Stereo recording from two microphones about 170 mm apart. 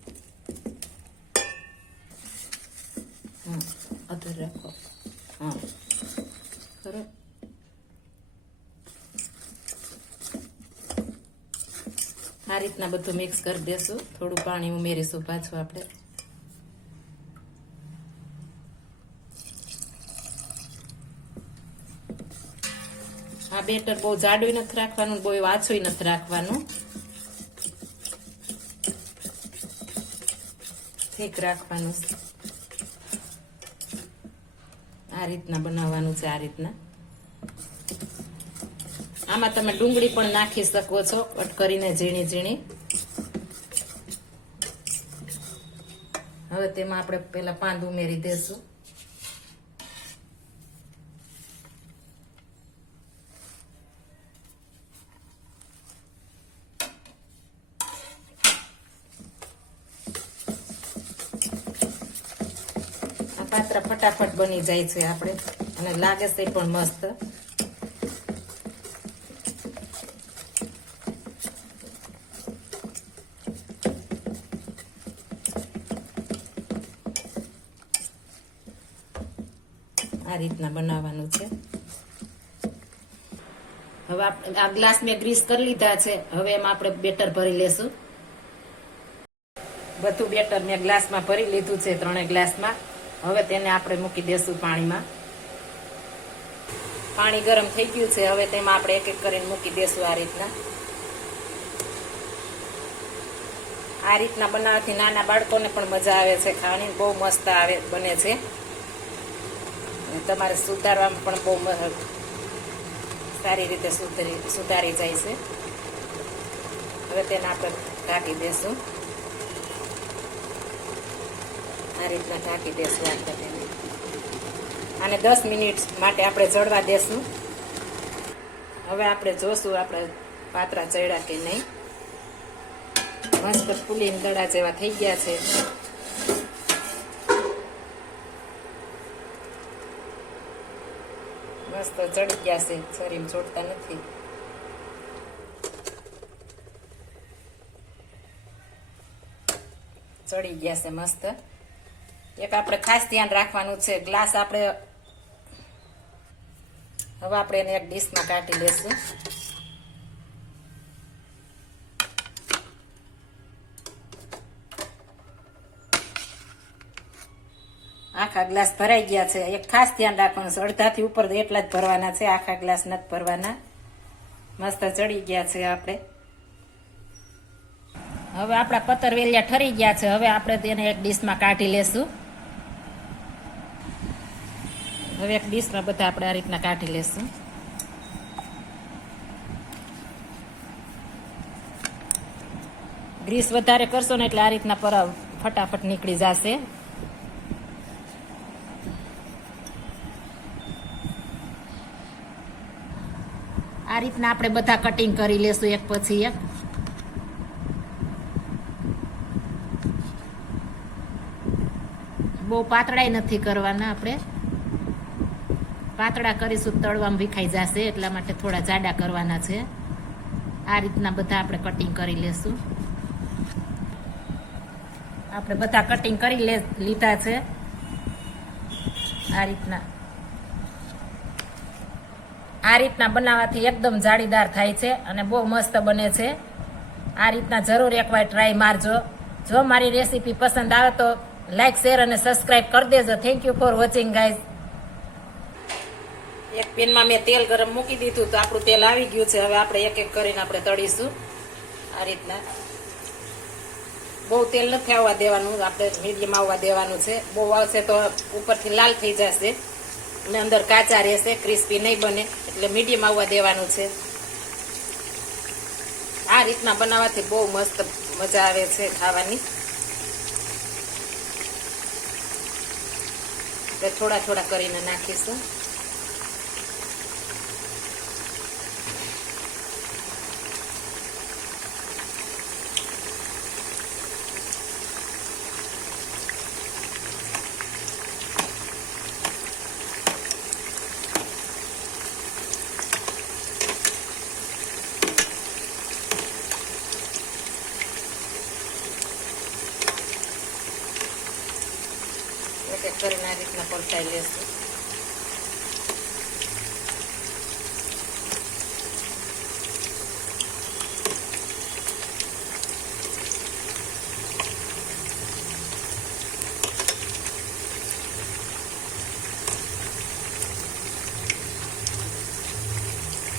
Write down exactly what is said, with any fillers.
हां अदरक हां खरं આ રીતના બધું મિક્સ કરી દેશું. થોડું પાણી ઉમેરીશું પાછું આપણે. આ બેટર બહુ જાડું નથી રાખવાનું, બહુ આછું નથી રાખવાનું, ઠીક રાખવાનું. આ રીતના બનાવવાનું છે. આ રીતના આમાં તમે ડુંગળી પણ નાખી શકો છો કટ કરીને ઝીણી ઝીણી. હવે તેમાં આપણે પેલા પાંદ ઉમેરી દેશું. આ પાત્રા ફટાફટ બની જાય છે આપણે અને લાગે છે પણ મસ્ત. આ રીતના બનાવવાનું છે. હવે આ ગ્લાસ મેં ગ્રીસ કરી લીધા છે. હવે એમાં આપણે બેટર ભરી લેશું. બધું બેટર મેં ગ્લાસમાં ભરી લીધું છે, ત્રણેય ગ્લાસમાં. હવે તેને આપણે મૂકી દેશું પાણીમાં. પાણી ગરમ થઈ ગયું છે. હવે તેમાં આપણે એક એક કરીને મૂકી દેશું. આ રીતના આ રીતના બનાવવાથી નાના બાળકોને પણ મજા આવે છે ખાવાની, બહુ મસ્ત આવે બને છે. તમારે સુધારવામાં પણ બહુ સારી રીતે સુધારી સુધારી જાય છે. હવે તેને આપણે ઢાંકી દેશું. આ રીતના ઢાંકી દેશું આપણે તેને. અને દસ મિનિટ માટે આપણે ચડવા દેશું. હવે આપણે જોશું આપણે પાત્રા ચડ્યા કે નહીં. મસ્ત ફૂલીને દડા જેવા થઈ ગયા છે. મસ્ત ચડી ગયા છે, શરીર છોડતા નથી. ચડી ગયા છે મસ્ત. એક આપણે ખાસ ધ્યાન રાખવાનું છે, ગ્લાસ આપણે હવે આપણે એને એક ડીશમાં કાઢી લેશું. આખા ગ્લાસ ભરાઈ ગયા છે. એક ખાસ ધ્યાન રાખવાનું છે, અડધાથી ઉપર એટલા જ ભરવાના છે, આખા ગ્લાસ નથી ભરવાના. મસ્ત ચડી ગયા છે આપણે. હવે આપણા પતરવેલિયા ઠરી ગયા છે. હવે આપણે તેને એક ડીશમાં કાઢી લેશું. હવે એક ડીશમાં બધા આપણે આ રીતના કાઢી લેશું. ગ્રીસ વધારે કરશો ને એટલે આ રીતના પર ફટાફટ નીકળી જશે. આ રીતના આપણે બધા કટિંગ કરી લેશું એક પછી એક. બહુ પાતળાઈ નથી કરવાના આપણે. પાતળા કરીશું તળવામાં વિખાઈ જશે એટલા માટે થોડા જાડા કરવાના છે. આ રીતના બધા આપણે કટિંગ કરી લેશું. આપણે બધા કટિંગ કરી લીધા છે આ રીતના. આ રીતના બનાવવાથી એકદમ જાળીદાર થાય છે અને બહુ મસ્ત બને છે. આ રીતના જરૂર એકવાર ટ્રાય મારજો. જો મારી રેસીપી પસંદ આવે તો લાઈક, શેર અને સબસ્ક્રાઇબ કરી દેજો. Thank you for watching guys. એક પેનમાં મેં તેલ ગરમ મૂકી દીધું તો આપણું તેલ આવી ગયું છે. હવે આપણે એક એક કરીને આપણે તળીશું આ રીતના. બહુ તેલ નથી આવવા દેવાનું, આપણે મીડિયમ આવવા દેવાનું છે. બહુ આવશે તો ઉપરથી લાલ થઈ જશે અને અંદર કાચા રહેશે, ક્રિસ્પી નહીં બને. એટલે મીડિયમ આવવા દેવાનું છે. આ રીતના બનાવવાથી બહુ મસ્ત મજા આવે છે ખાવાની. આપણે થોડા થોડા કરીને નાખીશું. કરીને આ રીતના પલટાઈ લેશું.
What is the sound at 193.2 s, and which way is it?
A woman's voice, 5° left (ahead or behind).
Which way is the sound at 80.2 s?
40° left (ahead or behind).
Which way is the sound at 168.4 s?
10° left (ahead or behind).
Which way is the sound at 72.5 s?
15° right (ahead or behind).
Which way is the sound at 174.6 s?
5° left (ahead or behind).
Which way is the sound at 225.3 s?
5° left (ahead or behind).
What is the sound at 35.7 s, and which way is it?
A woman's voice, 40° left (ahead or behind).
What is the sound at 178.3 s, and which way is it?
A woman's voice, centre (ahead or behind).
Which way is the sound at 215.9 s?
Centre (ahead or behind).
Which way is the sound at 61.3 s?
15° right (ahead or behind).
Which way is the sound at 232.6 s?
5° left (ahead or behind).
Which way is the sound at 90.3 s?
10° left (ahead or behind).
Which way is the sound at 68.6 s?
5° right (ahead or behind).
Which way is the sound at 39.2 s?
45° left (ahead or behind).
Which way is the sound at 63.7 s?
45° left (ahead or behind).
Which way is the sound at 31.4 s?
45° left (ahead or behind).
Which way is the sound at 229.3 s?
5° left (ahead or behind).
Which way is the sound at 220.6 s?
Centre (ahead or behind).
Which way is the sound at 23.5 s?
40° left (ahead or behind).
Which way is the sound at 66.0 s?
50° left (ahead or behind).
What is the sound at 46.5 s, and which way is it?
Speech, 55° left (ahead or behind).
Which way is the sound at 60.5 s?
Centre (ahead or behind).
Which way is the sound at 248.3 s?
20° left (ahead or behind).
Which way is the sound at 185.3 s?
Centre (ahead or behind).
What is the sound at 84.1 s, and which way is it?
A woman's voice, 45° left (ahead or behind).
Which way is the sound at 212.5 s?
Centre (ahead or behind).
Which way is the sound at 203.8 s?
Centre (ahead or behind).